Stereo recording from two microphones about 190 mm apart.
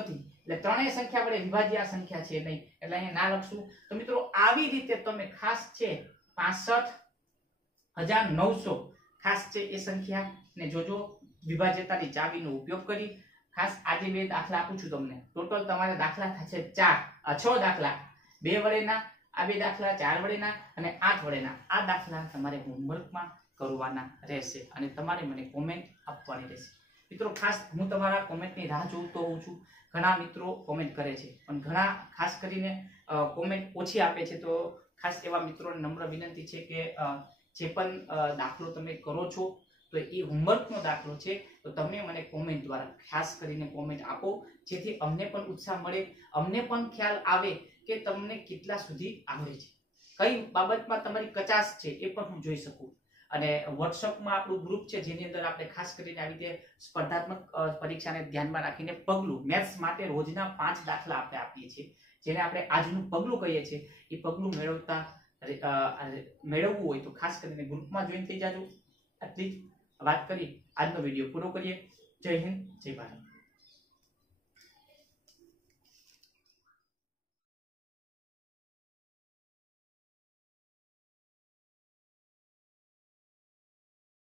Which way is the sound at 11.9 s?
15° right (ahead or behind).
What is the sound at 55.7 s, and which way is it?
Speech, 20° left (ahead or behind).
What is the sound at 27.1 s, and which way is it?
Speech, 10° right (ahead or behind).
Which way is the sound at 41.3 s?
20° left (ahead or behind).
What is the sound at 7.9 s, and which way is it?
Speech, 5° right (ahead or behind).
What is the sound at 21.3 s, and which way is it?
Speech, 10° right (ahead or behind).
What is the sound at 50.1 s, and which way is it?
Speech, 20° left (ahead or behind).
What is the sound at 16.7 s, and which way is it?
Speech, 15° right (ahead or behind).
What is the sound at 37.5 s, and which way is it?
Speech, 15° left (ahead or behind).